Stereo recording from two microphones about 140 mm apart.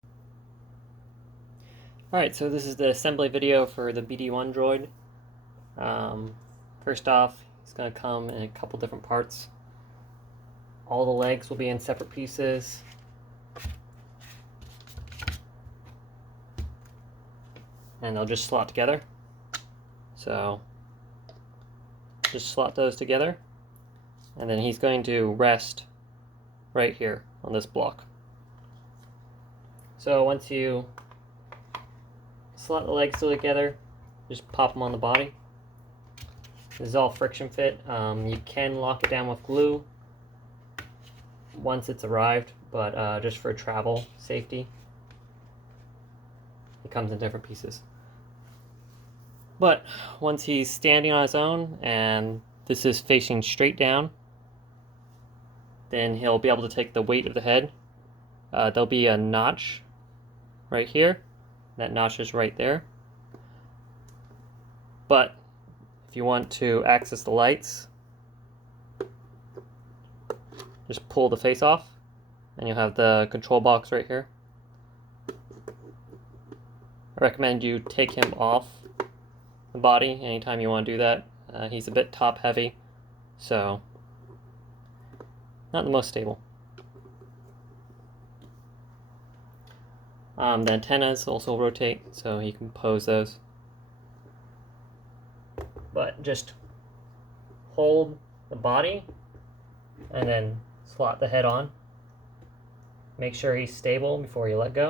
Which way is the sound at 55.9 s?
55° right (ahead or behind).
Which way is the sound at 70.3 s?
30° right (ahead or behind).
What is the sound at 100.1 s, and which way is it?
Speech, 45° right (ahead or behind).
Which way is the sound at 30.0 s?
35° right (ahead or behind).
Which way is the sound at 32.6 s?
35° right (ahead or behind).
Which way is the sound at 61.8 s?
45° right (ahead or behind).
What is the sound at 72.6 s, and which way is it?
Speech, 30° right (ahead or behind).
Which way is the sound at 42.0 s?
30° right (ahead or behind).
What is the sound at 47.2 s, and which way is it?
Speech, 55° right (ahead or behind).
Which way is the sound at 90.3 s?
50° right (ahead or behind).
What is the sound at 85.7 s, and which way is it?
Speech, 35° right (ahead or behind).